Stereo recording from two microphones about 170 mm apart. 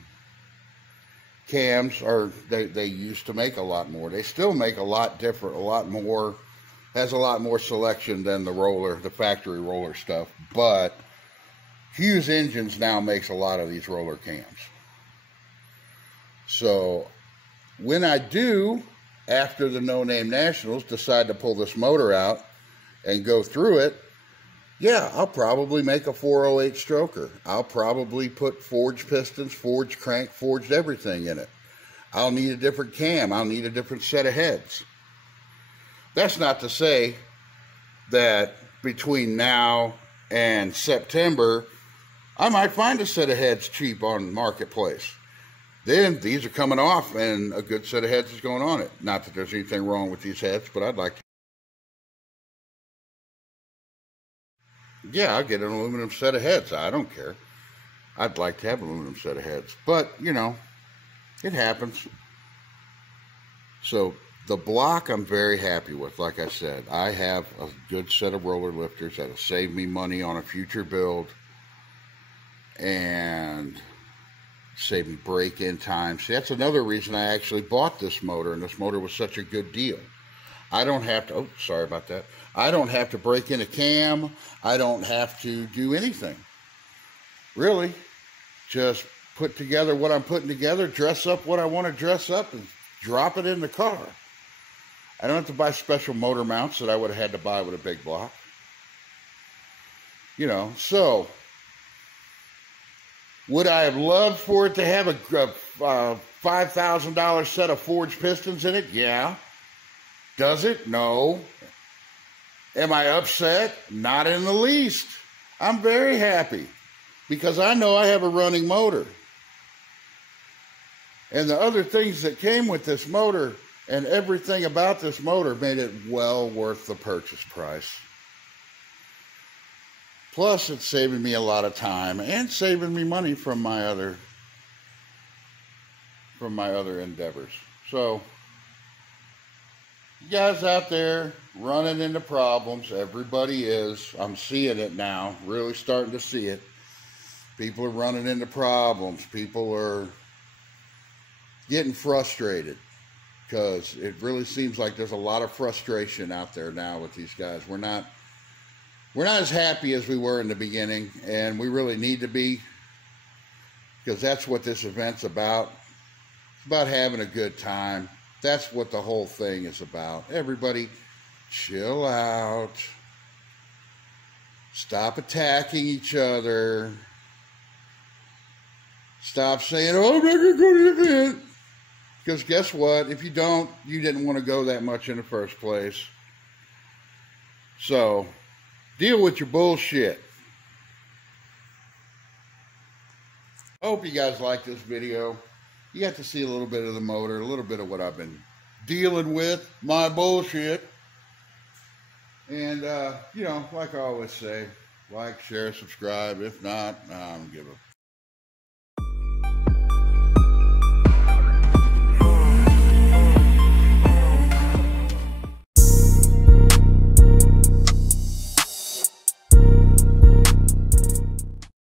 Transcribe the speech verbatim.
cams are, they, they used to make a lot more. They still make a lot different, a lot more, has a lot more selection than the roller, the factory roller stuff. But Hughes Engines now makes a lot of these roller cams. So when I do, after the No Name Nationals, decide to pull this motor out and go through it, yeah, I'll probably make a four oh eight stroker. I'll probably put forged pistons, forged crank, forged everything in it. I'll need a different cam. I'll need a different set of heads. That's not to say that between now and September, I might find a set of heads cheap on Marketplace. Then these are coming off and a good set of heads is going on it. Not that there's anything wrong with these heads, but I'd like to. Yeah, I'll get an aluminum set of heads. I don't care. I'd like to have an aluminum set of heads. But, you know, it happens. So, the block I'm very happy with. Like I said, I have a good set of roller lifters that'll save me money on a future build. And save me break-in time. See, that's another reason I actually bought this motor. And this motor was such a good deal. I don't have to, oh, sorry about that. I don't have to break in a cam. I don't have to do anything. Really. Just put together what I'm putting together, dress up what I want to dress up, and drop it in the car. I don't have to buy special motor mounts that I would have had to buy with a big block. You know, so would I have loved for it to have a, a five thousand dollar set of forged pistons in it? Yeah. Does it? No. Am I upset? Not in the least. I'm very happy because I know I have a running motor. And the other things that came with this motor and everything about this motor made it well worth the purchase price. Plus, it's saving me a lot of time and saving me money from my other, from my other endeavors. So, you guys out there running into problems, everybody is. I'm seeing it now, really starting to see it. People are running into problems. People are getting frustrated because it really seems like there's a lot of frustration out there now with these guys. We're not, we're not as happy as we were in the beginning, and we really need to be, because that's what this event's about. It's about having a good time. That's what the whole thing is about. Everybody, chill out. Stop attacking each other. Stop saying, oh, I'm not going to go to the event. Because guess what? If you don't, you didn't want to go that much in the first place. So, deal with your bullshit. I hope you guys like this video. You got to see a little bit of the motor, a little bit of what I've been dealing with, my bullshit. And, uh, you know, like I always say, like, share, subscribe. If not, I don't give a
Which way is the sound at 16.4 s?
20° right (ahead or behind).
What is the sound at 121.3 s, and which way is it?
A man's voice, 20° right (ahead or behind).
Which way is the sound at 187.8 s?
5° right (ahead or behind).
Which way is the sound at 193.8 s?
5° right (ahead or behind).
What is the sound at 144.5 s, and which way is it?
Speech, 15° left (ahead or behind).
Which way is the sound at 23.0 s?
15° right (ahead or behind).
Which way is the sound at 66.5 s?
25° right (ahead or behind).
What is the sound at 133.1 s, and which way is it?
Speech, 20° right (ahead or behind).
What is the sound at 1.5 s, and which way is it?
Speech, 15° right (ahead or behind).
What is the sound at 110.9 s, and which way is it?
A man's voice, 20° right (ahead or behind).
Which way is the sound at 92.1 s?
25° right (ahead or behind).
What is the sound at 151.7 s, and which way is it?
Speech, 20° left (ahead or behind).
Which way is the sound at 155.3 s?
20° left (ahead or behind).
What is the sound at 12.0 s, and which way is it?
Speech, 20° right (ahead or behind).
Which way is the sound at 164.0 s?
20° left (ahead or behind).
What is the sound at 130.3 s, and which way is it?
A man's voice, 25° right (ahead or behind).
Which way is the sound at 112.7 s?
15° right (ahead or behind).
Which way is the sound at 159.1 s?
25° left (ahead or behind).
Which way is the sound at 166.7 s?
20° left (ahead or behind).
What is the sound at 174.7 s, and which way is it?
Speech, 25° left (ahead or behind).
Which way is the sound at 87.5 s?
10° right (ahead or behind).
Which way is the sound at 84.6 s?
35° right (ahead or behind).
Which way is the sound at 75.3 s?
20° right (ahead or behind).